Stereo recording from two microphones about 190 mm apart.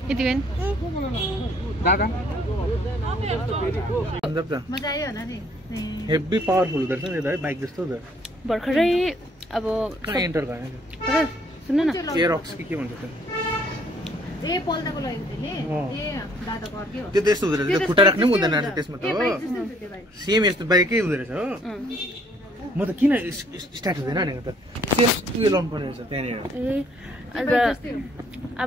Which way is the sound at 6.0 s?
20° right (ahead or behind).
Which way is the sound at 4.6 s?
20° left (ahead or behind).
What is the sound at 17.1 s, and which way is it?
A man's voice, 20° right (ahead or behind).